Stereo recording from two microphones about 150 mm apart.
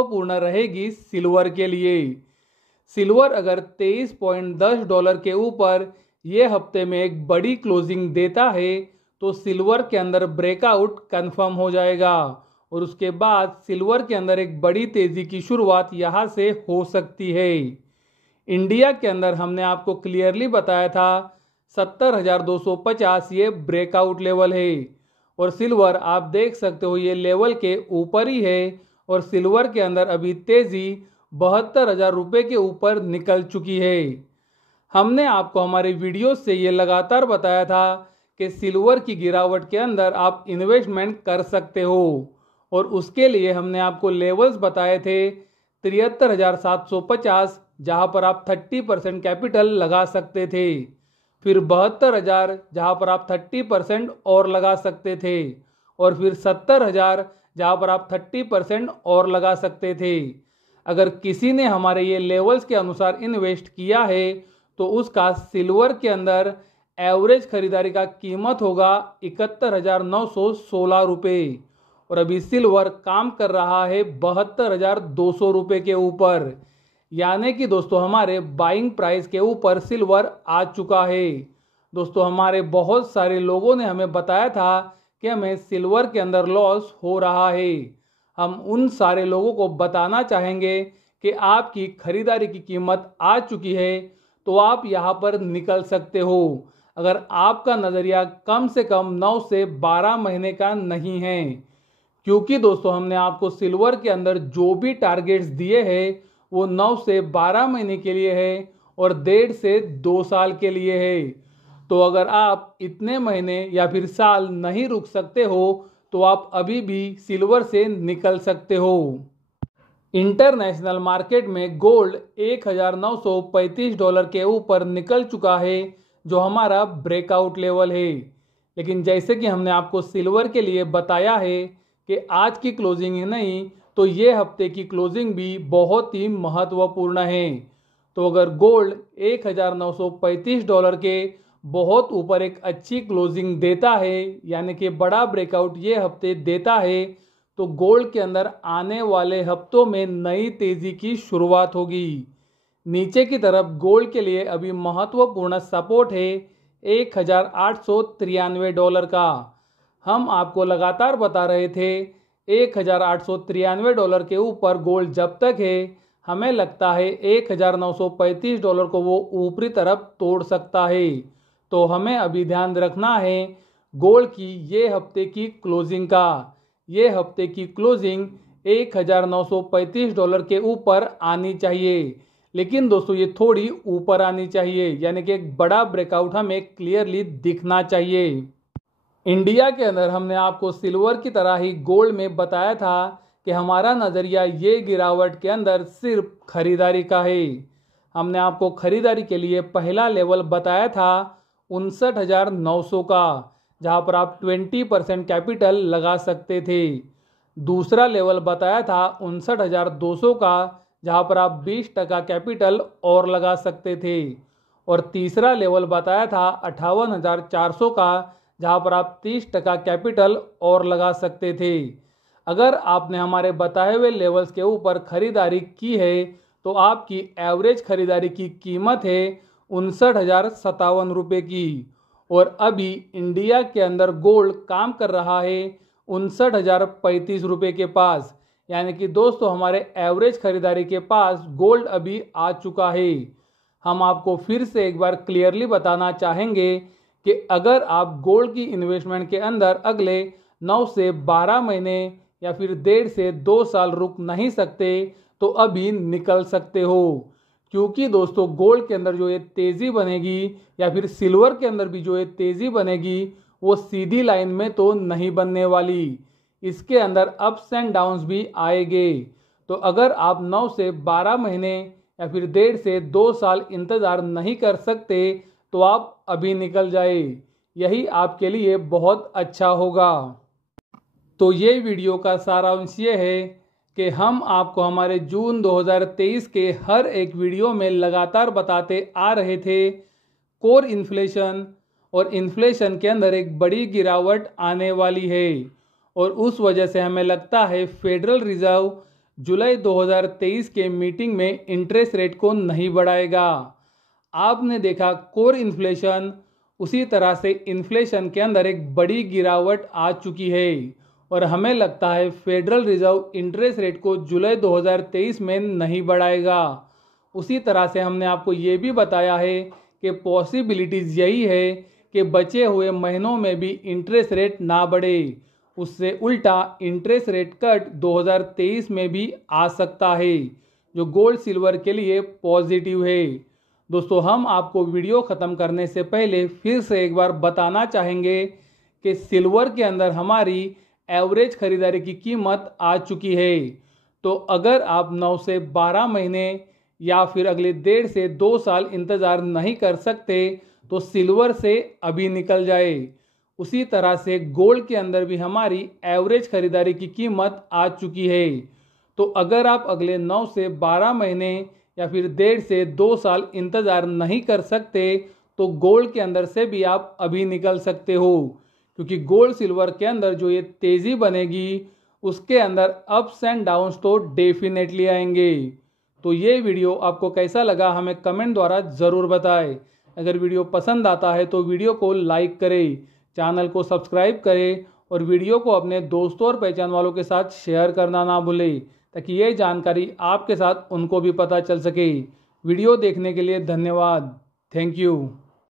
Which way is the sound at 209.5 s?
40° left (ahead or behind).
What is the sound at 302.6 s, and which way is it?
Speech, 50° left (ahead or behind).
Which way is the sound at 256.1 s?
40° left (ahead or behind).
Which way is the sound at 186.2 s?
40° left (ahead or behind).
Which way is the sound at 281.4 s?
40° left (ahead or behind).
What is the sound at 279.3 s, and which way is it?
Speech, 35° left (ahead or behind).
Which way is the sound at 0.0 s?
45° left (ahead or behind).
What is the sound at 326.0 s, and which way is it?
Speech, 45° left (ahead or behind).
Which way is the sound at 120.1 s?
35° left (ahead or behind).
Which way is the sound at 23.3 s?
45° left (ahead or behind).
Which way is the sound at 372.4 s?
45° left (ahead or behind).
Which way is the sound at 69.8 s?
45° left (ahead or behind).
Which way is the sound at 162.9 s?
40° left (ahead or behind).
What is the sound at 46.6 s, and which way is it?
Speech, 45° left (ahead or behind).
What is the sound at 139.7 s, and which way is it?
A man's voice, 40° left (ahead or behind).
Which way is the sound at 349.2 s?
50° left (ahead or behind).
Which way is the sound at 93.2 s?
50° left (ahead or behind).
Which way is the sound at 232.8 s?
35° left (ahead or behind).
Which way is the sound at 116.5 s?
45° left (ahead or behind).